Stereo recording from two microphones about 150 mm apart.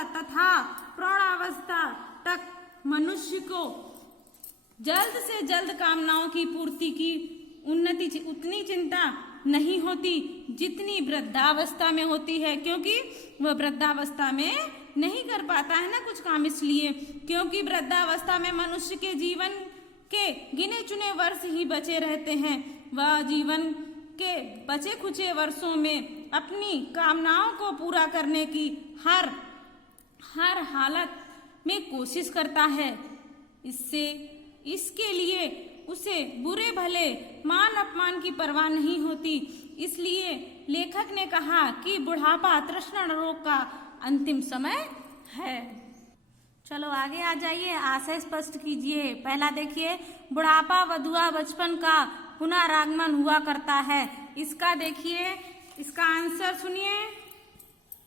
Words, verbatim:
तथा प्रौढ़ावस्था तक मनुष्य को जल्द से जल्द कामनाओं की पूर्ति की उन्नति उतनी चिंता नहीं होती जितनी वृद्धावस्था में होती है, क्योंकि वह वृद्धावस्था में नहीं कर पाता है ना कुछ काम, इसलिए क्योंकि वृद्धावस्था में मनुष्य के जीवन के गिने चुने वर्ष ही बचे रहते हैं। वह जीवन के बचे खुचे वर्षों में अपनी कामनाओं को पूरा करने की हर हर हालत में कोशिश करता है। इससे इसके लिए उसे बुरे भले मान अपमान की परवाह नहीं होती। इसलिए लेखक ने कहा कि बुढ़ापा तृष्णा रोग का अंतिम समय है। चलो आगे आ जाइए, आशय स्पष्ट कीजिए। पहला देखिए, बुढ़ापा वधुआ बचपन का पुनरागमन हुआ करता है। इसका देखिए, इसका आंसर सुनिए।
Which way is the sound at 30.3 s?
35° left (ahead or behind).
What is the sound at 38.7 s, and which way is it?
A woman's voice, 35° left (ahead or behind).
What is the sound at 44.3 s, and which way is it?
A woman's voice, 5° left (ahead or behind).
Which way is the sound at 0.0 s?
10° left (ahead or behind).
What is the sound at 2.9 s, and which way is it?
A man's voice, 25° left (ahead or behind).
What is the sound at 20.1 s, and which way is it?
A woman's voice, 35° left (ahead or behind).